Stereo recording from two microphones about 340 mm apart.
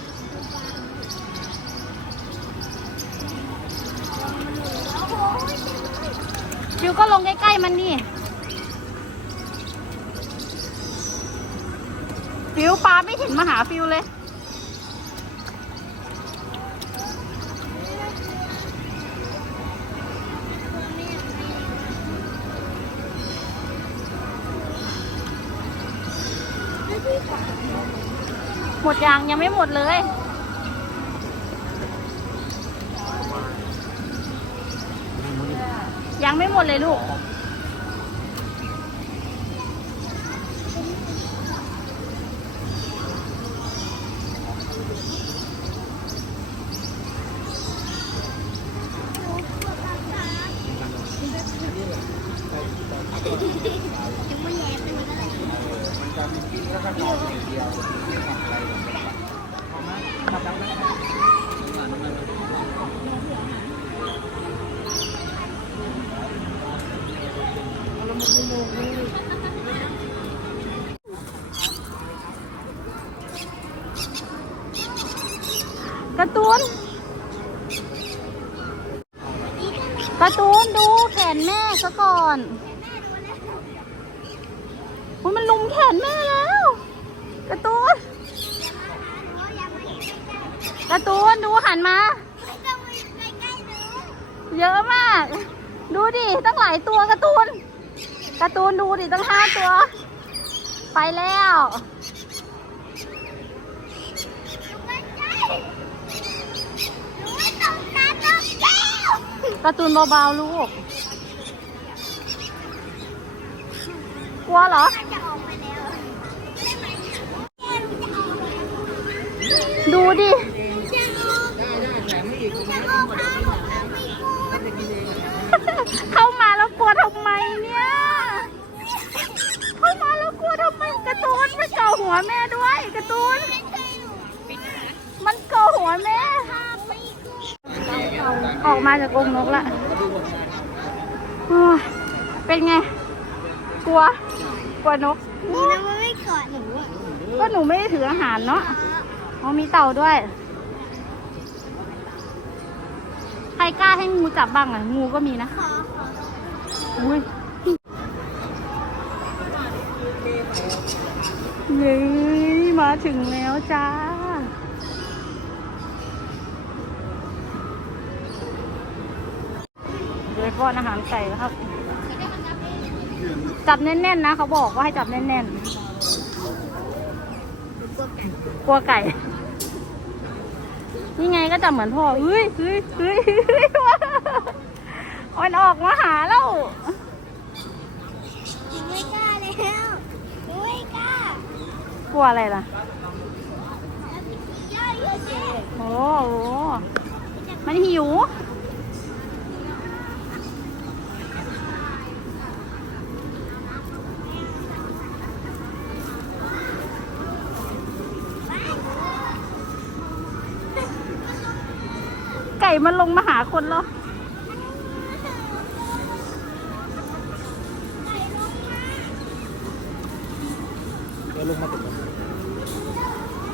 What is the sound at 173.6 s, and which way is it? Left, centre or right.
Speech, centre.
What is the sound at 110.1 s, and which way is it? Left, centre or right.
A woman's voice, centre.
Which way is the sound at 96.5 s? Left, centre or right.
Centre.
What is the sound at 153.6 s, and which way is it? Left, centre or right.
Speech, centre.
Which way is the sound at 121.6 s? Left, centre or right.
Right.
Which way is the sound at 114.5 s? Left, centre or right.
Centre.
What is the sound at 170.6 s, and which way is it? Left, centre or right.
Speech, centre.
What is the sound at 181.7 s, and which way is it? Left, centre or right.
Speech, centre.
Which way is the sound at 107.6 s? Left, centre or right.
Centre.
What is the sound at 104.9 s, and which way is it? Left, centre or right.
Children playing, centre.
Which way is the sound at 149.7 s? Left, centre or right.
Centre.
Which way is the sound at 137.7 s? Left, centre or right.
Right.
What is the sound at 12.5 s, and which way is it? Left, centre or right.
Speech, centre.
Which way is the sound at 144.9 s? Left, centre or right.
Centre.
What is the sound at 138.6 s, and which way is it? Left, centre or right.
Speech, centre.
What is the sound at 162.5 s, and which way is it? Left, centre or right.
Speech, centre.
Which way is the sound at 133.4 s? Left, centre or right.
Right.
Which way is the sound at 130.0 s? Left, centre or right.
Centre.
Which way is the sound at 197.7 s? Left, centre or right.
Centre.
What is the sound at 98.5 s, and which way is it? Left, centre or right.
A woman's voice, centre.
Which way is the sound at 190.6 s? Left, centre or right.
Centre.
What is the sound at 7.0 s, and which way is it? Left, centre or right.
Speech, centre.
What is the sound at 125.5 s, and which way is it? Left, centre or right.
Dog, centre.